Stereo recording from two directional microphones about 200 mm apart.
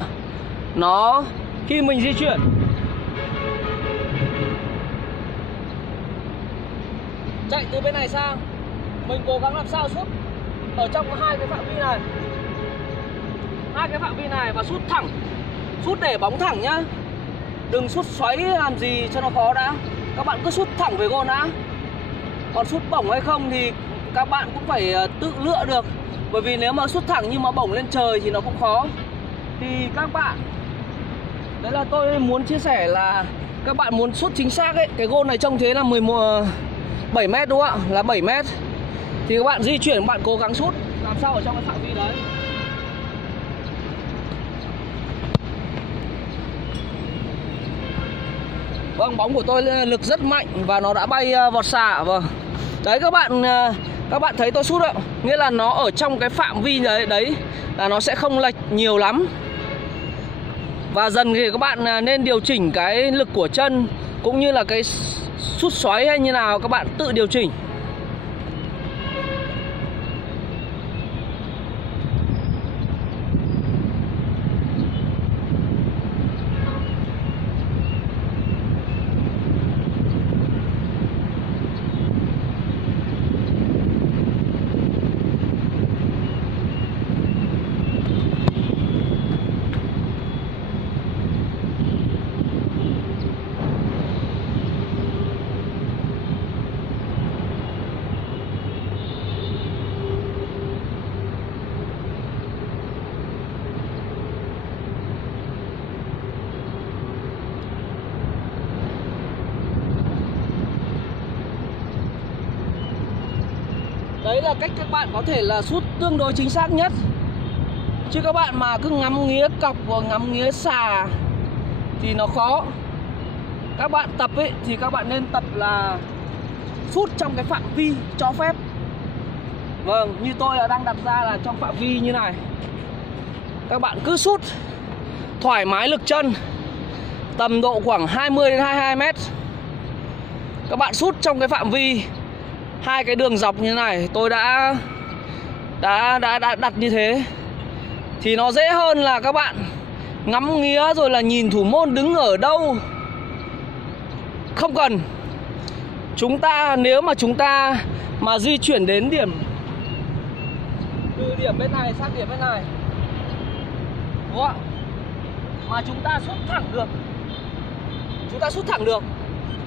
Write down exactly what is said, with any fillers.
nó khi mình di chuyển chạy từ bên này sang, mình cố gắng làm sao sút ở trong hai cái phạm vi này, hai cái phạm vi này và sút thẳng, sút để bóng thẳng nhá, đừng sút xoáy làm gì cho nó khó đã. Các bạn cứ sút thẳng về gôn đã. Còn sút bổng hay không thì các bạn cũng phải tự lựa được, bởi vì nếu mà sút thẳng nhưng mà bổng lên trời thì nó cũng khó. Thì các bạn, đấy là tôi muốn chia sẻ là các bạn muốn sút chính xác ấy, cái gôn này trông thế là mười một bảy mét đúng không ạ? Là bảy mét. Thì các bạn di chuyển, các bạn cố gắng sút làm sao ở trong cái phạm vi đấy. Vâng, bóng của tôi lực rất mạnh và nó đã bay vọt xạ. Vâng. Đấy các bạn, các bạn thấy tôi sút không? Nghĩa là nó ở trong cái phạm vi đấy, đấy là nó sẽ không lệch nhiều lắm. Và dần thì các bạn nên điều chỉnh cái lực của chân cũng như là cái sút xoáy hay như nào các bạn tự điều chỉnh. Đấy là cách các bạn có thể là sút tương đối chính xác nhất. Chứ các bạn mà cứ ngắm nghía cọc và ngắm nghía xà thì nó khó. Các bạn tập ấy thì các bạn nên tập là sút trong cái phạm vi cho phép. Vâng, như tôi là đang đặt ra là trong phạm vi như này. Các bạn cứ sút thoải mái lực chân, tầm độ khoảng hai mươi đến hai mươi hai mét. Các bạn sút trong cái phạm vi hai cái đường dọc như này, tôi đã đã đã đã đặt như thế thì nó dễ hơn là các bạn ngắm nghía rồi là nhìn thủ môn đứng ở đâu. Không cần. Chúng ta nếu mà chúng ta mà di chuyển đến điểm, từ điểm bên này sang điểm bên này, đúng không? Mà chúng ta sút thẳng được, chúng ta sút thẳng được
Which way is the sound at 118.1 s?
25° right (ahead or behind).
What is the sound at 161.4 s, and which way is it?
Speech, 25° right (ahead or behind).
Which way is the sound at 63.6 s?
5° right (ahead or behind).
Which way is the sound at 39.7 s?
45° right (ahead or behind).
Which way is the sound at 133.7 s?
35° right (ahead or behind).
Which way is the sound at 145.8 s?
Centre (ahead or behind).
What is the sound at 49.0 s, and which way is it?
Speech, 40° right (ahead or behind).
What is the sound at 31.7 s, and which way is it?
Speech, 30° right (ahead or behind).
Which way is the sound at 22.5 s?
10° right (ahead or behind).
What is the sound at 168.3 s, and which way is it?
Speech, centre (ahead or behind).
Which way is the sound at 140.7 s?
Centre (ahead or behind).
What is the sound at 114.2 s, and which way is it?
Speech, 25° right (ahead or behind).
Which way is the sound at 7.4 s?
25° right (ahead or behind).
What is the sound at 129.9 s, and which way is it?
Speech, 15° right (ahead or behind).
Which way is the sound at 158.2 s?
30° right (ahead or behind).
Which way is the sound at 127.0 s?
10° right (ahead or behind).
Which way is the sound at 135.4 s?
Centre (ahead or behind).